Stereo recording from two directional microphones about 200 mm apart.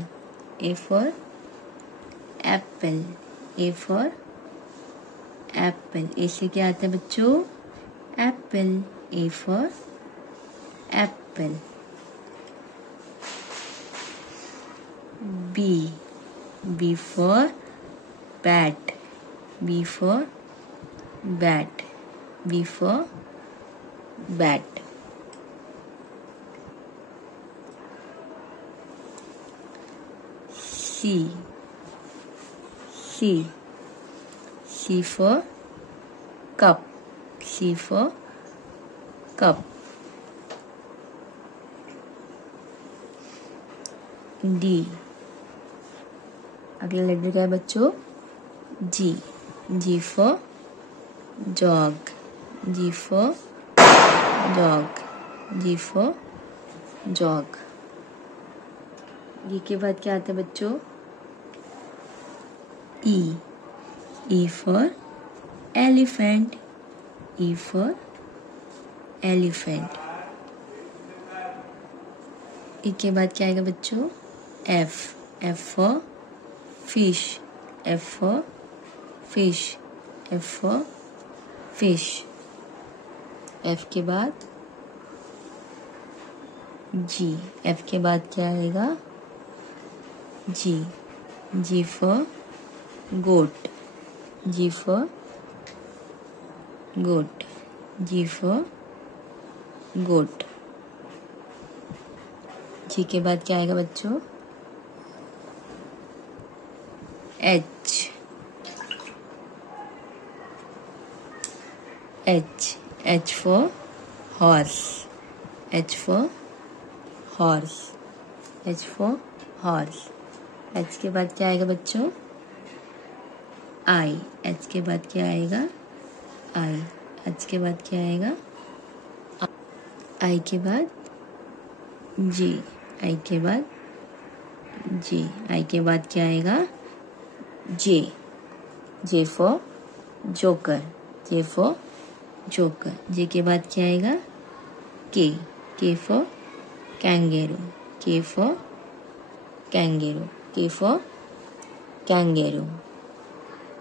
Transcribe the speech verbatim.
A for apple. A for apple. A से क्या आता है बच्चों? Apple. A for apple. B. B for bat. B for bat. B for bat. C. C. C for cup. C for cup. D. अगला letter क्या है बच्चों? G. G for jog. G for jog. G for jog. G के बाद क्या आता है बच्चों? E. E for elephant. E for elephant. E के बाद क्या आएगा बच्चों? F. F for fish. F for fish. F for fish. F के बाद G. F के बाद क्या आएगा? G. G for goat. G for goat. G for goat. G के बाद क्या आएगा बच्चों? H. H. H for horse. H for horse. H for horse. H के बाद क्या आएगा बच्चों? I. H के बाद क्या आएगा? I. H के बाद क्या आएगा? I के बाद G. I के बाद G. I के बाद क्या आएगा? J. J for joker. J for joker. J के बाद क्या आएगा? K. K for kangaroo. K for kangaroo. K for kangaroo.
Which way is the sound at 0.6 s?
40° right (ahead or behind).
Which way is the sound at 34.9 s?
50° right (ahead or behind).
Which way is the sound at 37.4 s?
50° right (ahead or behind).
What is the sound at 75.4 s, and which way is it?
Speech, 60° right (ahead or behind).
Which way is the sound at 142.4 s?
40° right (ahead or behind).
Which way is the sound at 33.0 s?
Centre (ahead or behind).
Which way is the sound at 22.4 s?
60° right (ahead or behind).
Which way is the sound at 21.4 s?
60° right (ahead or behind).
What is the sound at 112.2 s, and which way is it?
A woman's voice, 40° right (ahead or behind).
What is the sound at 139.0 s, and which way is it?
A woman's voice, 15° right (ahead or behind).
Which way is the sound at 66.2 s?
55° right (ahead or behind).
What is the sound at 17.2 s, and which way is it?
Speech, 60° right (ahead or behind).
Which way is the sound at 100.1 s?
45° right (ahead or behind).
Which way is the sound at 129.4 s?
25° right (ahead or behind).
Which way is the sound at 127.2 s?
40° right (ahead or behind).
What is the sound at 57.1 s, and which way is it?
Speech, 20° right (ahead or behind).